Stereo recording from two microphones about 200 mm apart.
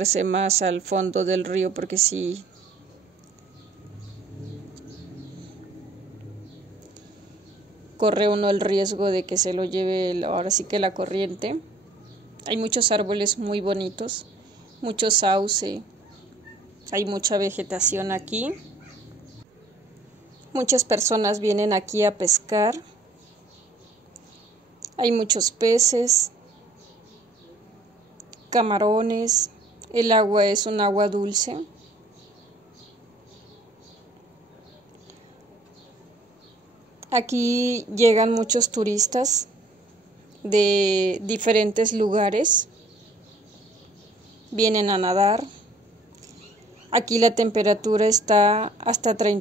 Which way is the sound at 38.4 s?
20° right (ahead or behind).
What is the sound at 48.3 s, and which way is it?
A woman's voice, 35° right (ahead or behind).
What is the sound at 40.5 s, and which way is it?
A woman's voice, 40° right (ahead or behind).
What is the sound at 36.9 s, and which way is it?
A woman's voice, 15° right (ahead or behind).